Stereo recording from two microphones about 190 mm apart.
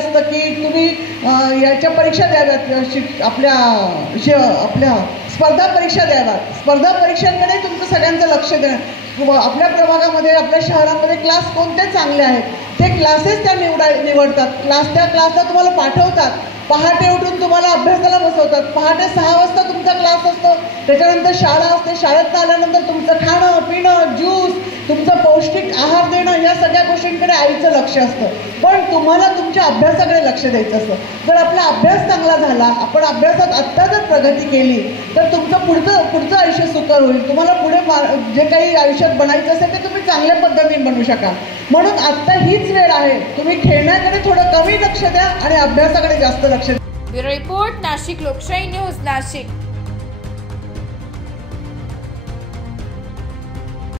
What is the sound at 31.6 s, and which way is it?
A woman's voice, 55° left (ahead or behind).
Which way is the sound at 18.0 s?
55° left (ahead or behind).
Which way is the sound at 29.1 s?
55° left (ahead or behind).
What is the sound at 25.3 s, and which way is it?
Speech, 55° left (ahead or behind).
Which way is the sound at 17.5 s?
55° left (ahead or behind).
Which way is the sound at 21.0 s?
55° left (ahead or behind).